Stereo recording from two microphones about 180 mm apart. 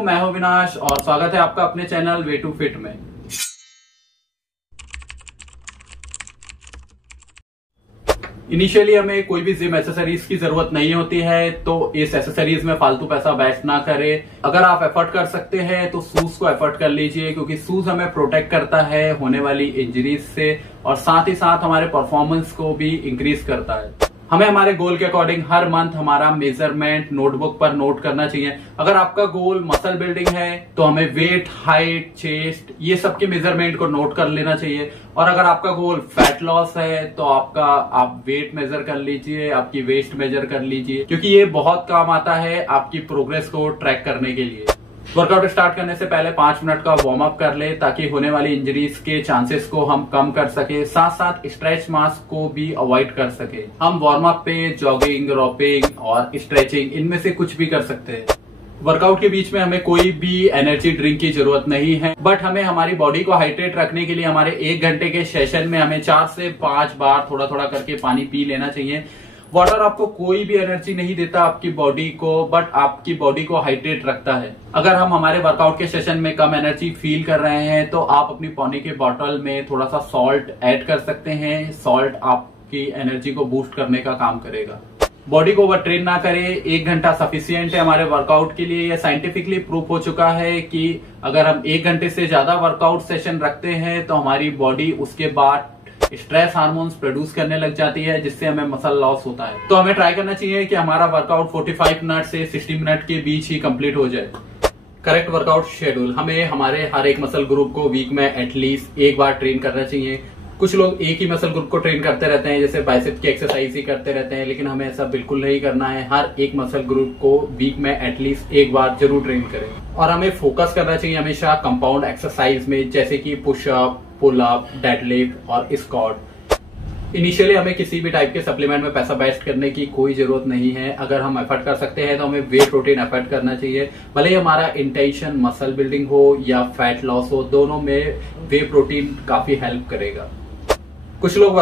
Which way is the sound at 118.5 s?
15° right (ahead or behind).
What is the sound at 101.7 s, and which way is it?
Speech, centre (ahead or behind).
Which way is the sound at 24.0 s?
Centre (ahead or behind).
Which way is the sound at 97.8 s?
15° right (ahead or behind).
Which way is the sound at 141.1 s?
15° right (ahead or behind).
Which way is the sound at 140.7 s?
Centre (ahead or behind).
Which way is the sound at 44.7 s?
Centre (ahead or behind).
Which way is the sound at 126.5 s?
Centre (ahead or behind).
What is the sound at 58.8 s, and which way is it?
Speech, 10° right (ahead or behind).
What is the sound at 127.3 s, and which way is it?
Speech, 15° right (ahead or behind).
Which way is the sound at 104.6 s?
Centre (ahead or behind).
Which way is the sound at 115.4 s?
15° right (ahead or behind).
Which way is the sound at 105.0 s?
15° right (ahead or behind).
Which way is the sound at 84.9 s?
Centre (ahead or behind).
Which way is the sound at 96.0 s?
Centre (ahead or behind).